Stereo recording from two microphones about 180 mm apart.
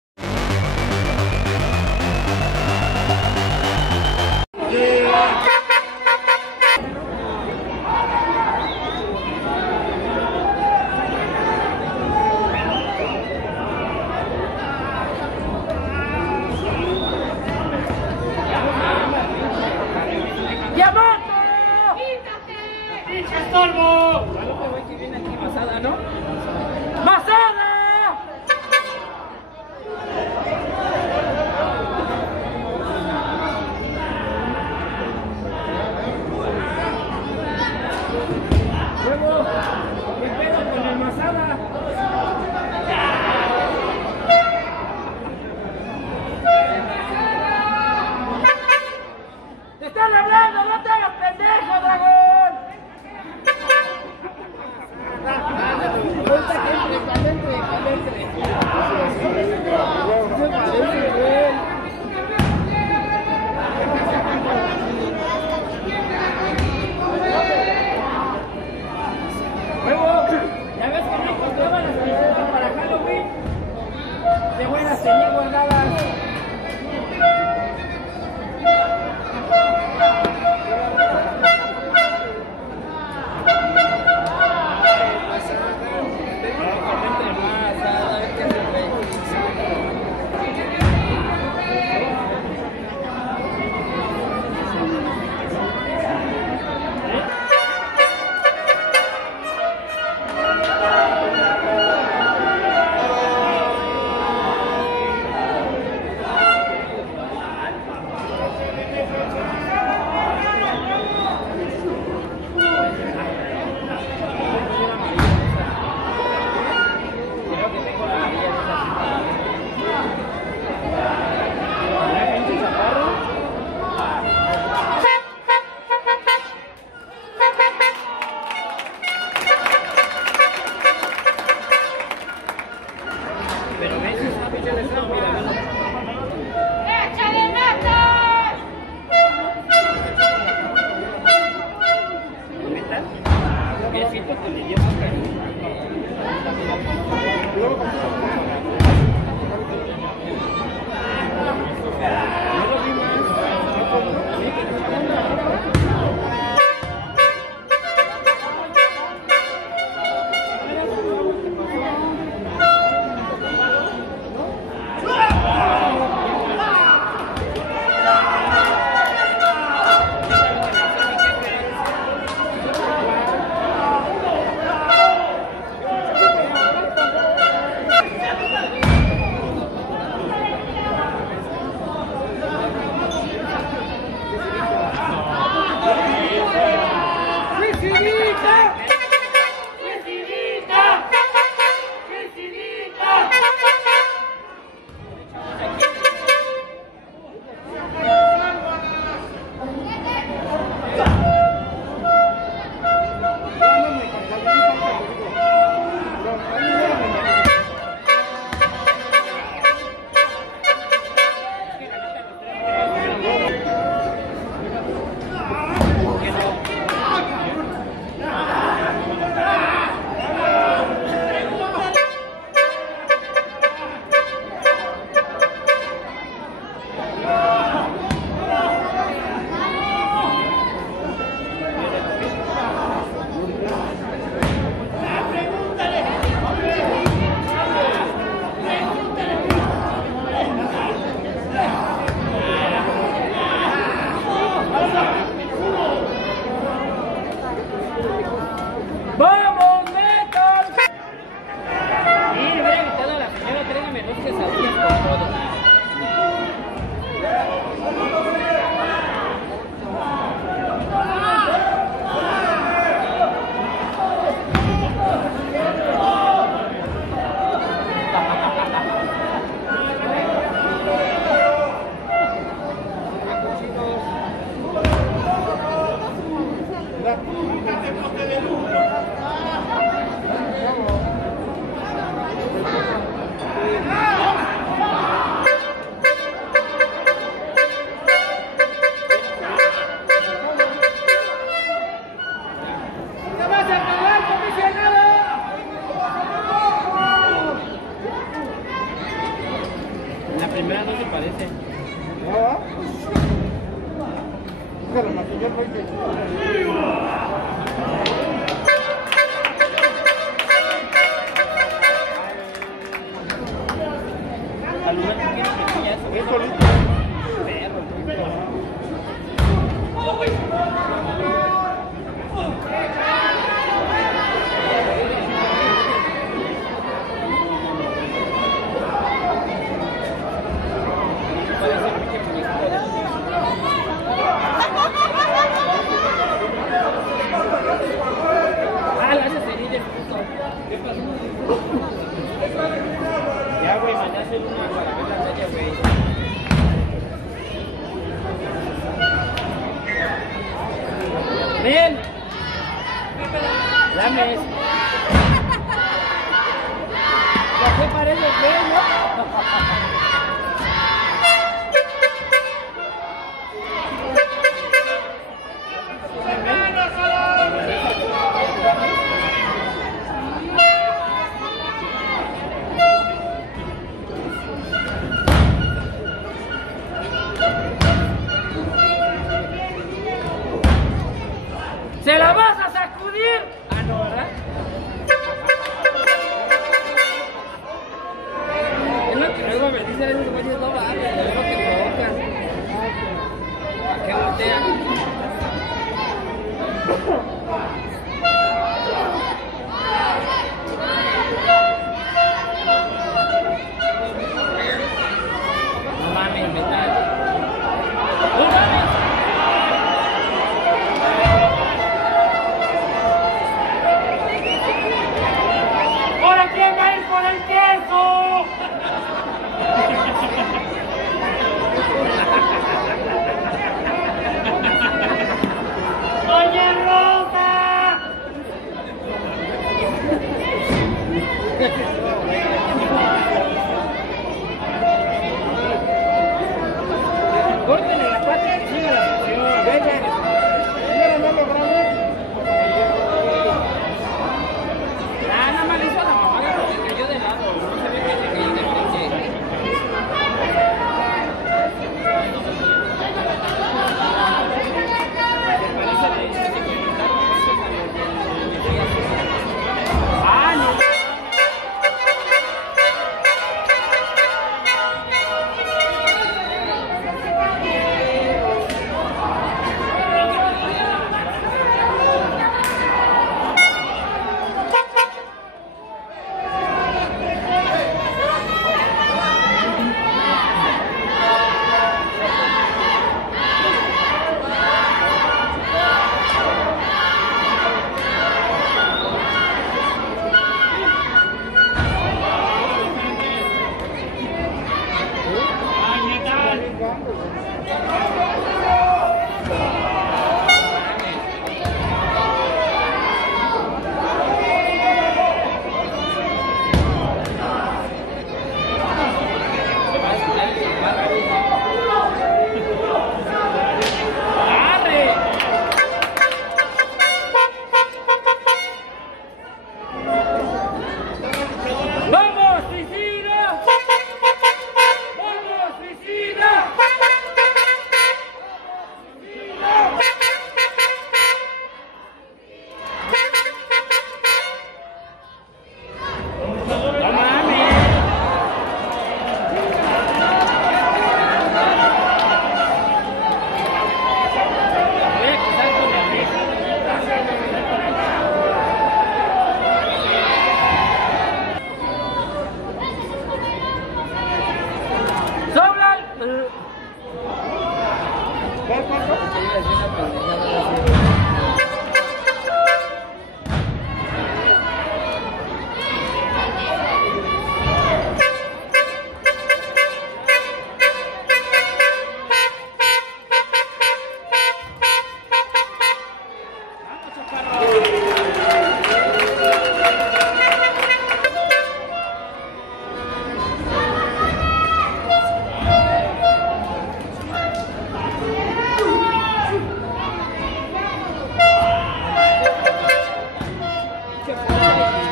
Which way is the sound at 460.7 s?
60° left (ahead or behind).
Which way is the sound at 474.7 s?
40° left (ahead or behind).